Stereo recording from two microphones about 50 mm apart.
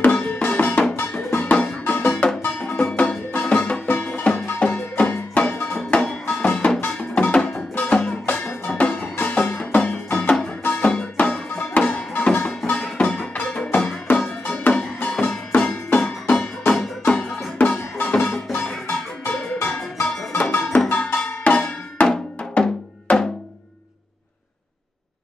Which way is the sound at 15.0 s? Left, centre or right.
Centre.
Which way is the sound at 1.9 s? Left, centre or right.
Left.